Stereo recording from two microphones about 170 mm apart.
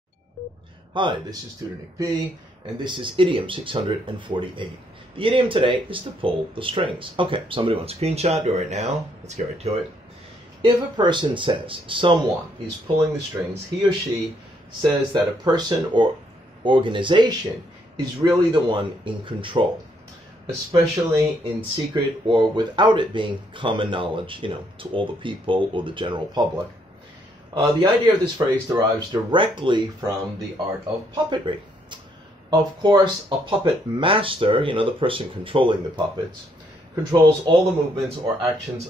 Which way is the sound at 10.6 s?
25° right (ahead or behind).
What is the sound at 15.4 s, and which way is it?
Speech, 25° right (ahead or behind).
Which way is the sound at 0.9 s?
30° right (ahead or behind).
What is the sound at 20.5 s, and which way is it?
Speech, 20° right (ahead or behind).